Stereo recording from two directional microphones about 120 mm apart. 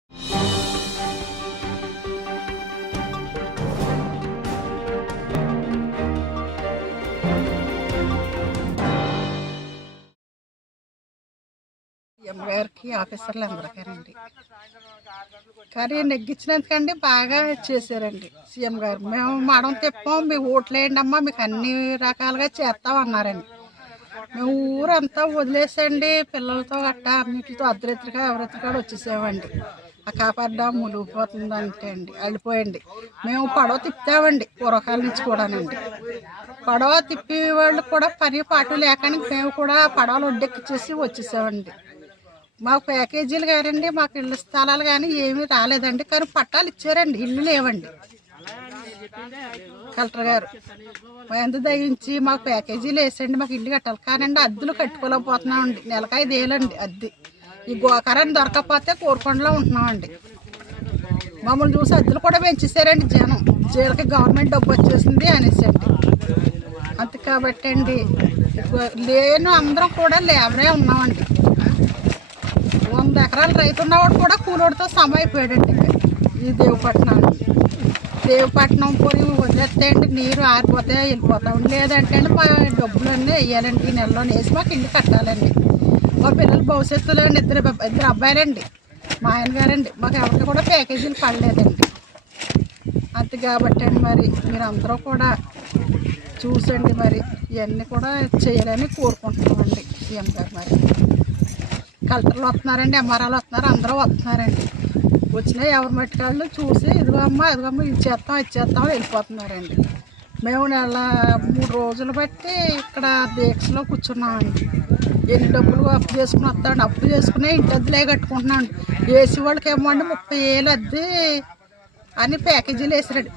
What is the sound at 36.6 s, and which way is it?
Speech, 45° right (ahead or behind).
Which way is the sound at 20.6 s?
45° right (ahead or behind).